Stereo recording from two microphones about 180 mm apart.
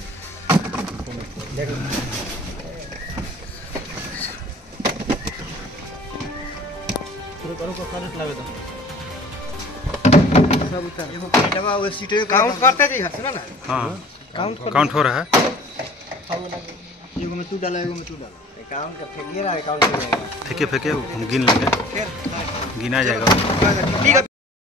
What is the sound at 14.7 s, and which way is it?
Speech, 5° right (ahead or behind).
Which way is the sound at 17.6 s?
45° left (ahead or behind).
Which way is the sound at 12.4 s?
15° left (ahead or behind).